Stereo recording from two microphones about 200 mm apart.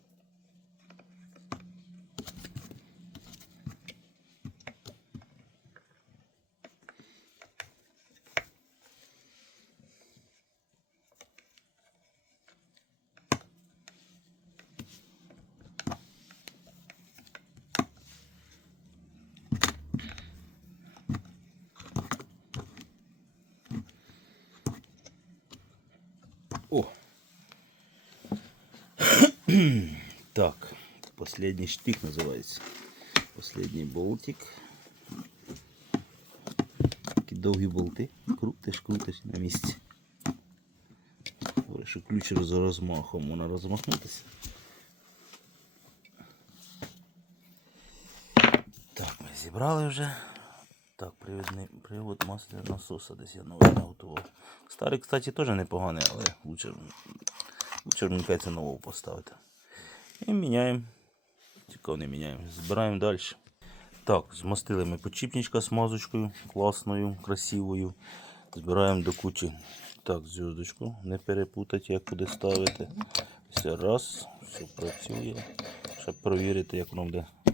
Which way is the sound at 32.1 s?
55° right (ahead or behind).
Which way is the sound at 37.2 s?
60° right (ahead or behind).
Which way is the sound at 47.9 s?
40° right (ahead or behind).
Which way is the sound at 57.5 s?
10° right (ahead or behind).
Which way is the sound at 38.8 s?
60° right (ahead or behind).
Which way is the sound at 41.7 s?
60° right (ahead or behind).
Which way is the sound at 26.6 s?
50° right (ahead or behind).